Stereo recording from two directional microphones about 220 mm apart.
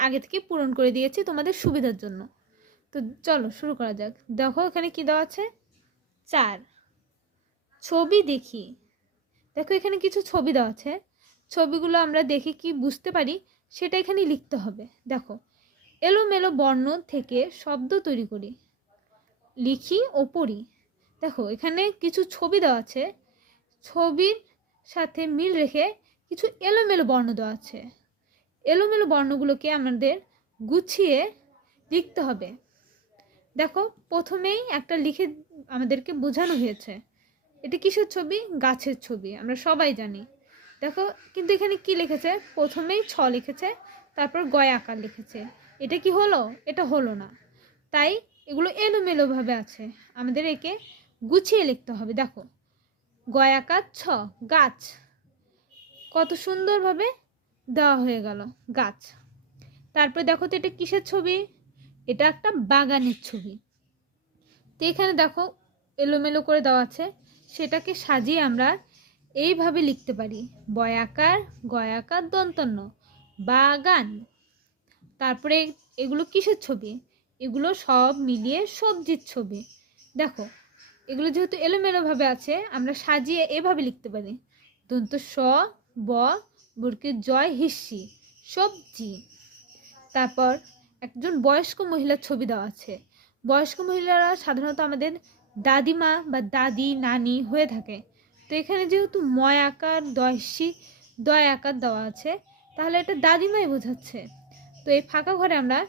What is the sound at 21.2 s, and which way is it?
A woman's voice, 40° right (ahead or behind).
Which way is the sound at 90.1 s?
40° right (ahead or behind).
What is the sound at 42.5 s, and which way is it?
A woman's voice, 40° right (ahead or behind).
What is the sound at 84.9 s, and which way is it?
A woman's voice, 40° right (ahead or behind).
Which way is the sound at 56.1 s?
40° right (ahead or behind).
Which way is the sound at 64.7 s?
45° right (ahead or behind).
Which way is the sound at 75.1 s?
45° right (ahead or behind).